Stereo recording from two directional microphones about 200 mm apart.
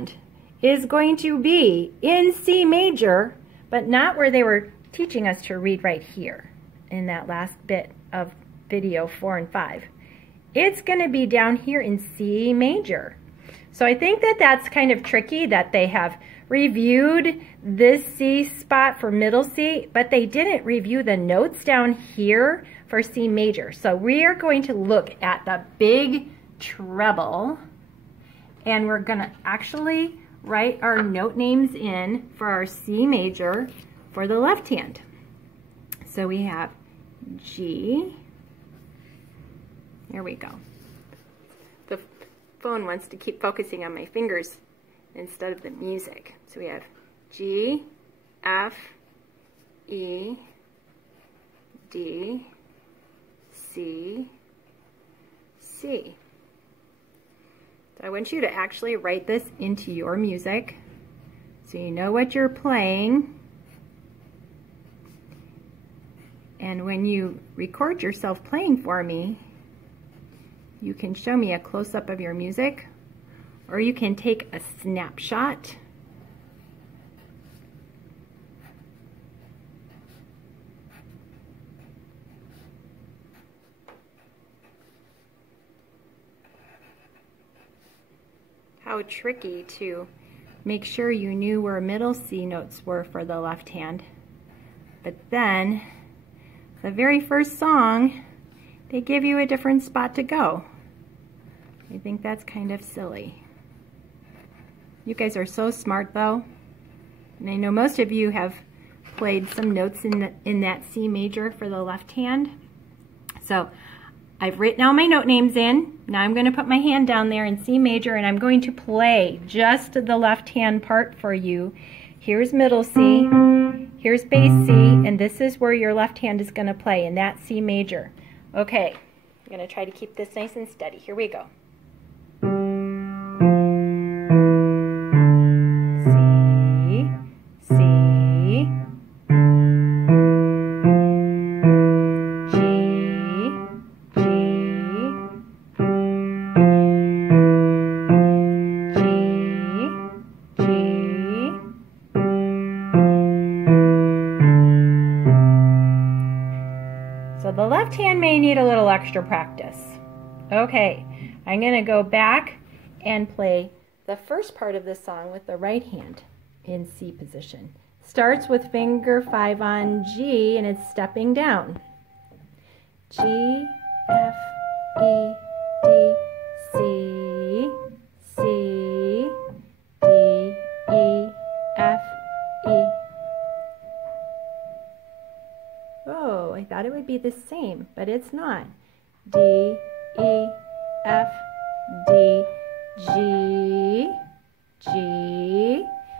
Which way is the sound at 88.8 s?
10° right (ahead or behind).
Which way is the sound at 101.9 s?
10° right (ahead or behind).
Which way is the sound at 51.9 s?
15° right (ahead or behind).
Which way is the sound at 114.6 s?
10° right (ahead or behind).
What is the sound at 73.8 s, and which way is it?
A woman's voice, 10° right (ahead or behind).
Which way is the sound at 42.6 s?
10° right (ahead or behind).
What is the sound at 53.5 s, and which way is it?
Speech, 15° right (ahead or behind).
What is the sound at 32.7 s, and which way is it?
Speech, 10° right (ahead or behind).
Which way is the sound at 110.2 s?
10° right (ahead or behind).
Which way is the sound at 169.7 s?
90° right.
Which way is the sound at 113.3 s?
10° right (ahead or behind).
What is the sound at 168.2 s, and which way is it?
Speech, 20° right (ahead or behind).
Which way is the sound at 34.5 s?
10° right (ahead or behind).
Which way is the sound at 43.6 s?
10° right (ahead or behind).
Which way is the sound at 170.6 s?
25° right (ahead or behind).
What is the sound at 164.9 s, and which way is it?
Speech, 30° right (ahead or behind).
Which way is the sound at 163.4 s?
20° right (ahead or behind).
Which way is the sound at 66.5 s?
10° right (ahead or behind).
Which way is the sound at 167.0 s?
20° right (ahead or behind).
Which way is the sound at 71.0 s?
15° right (ahead or behind).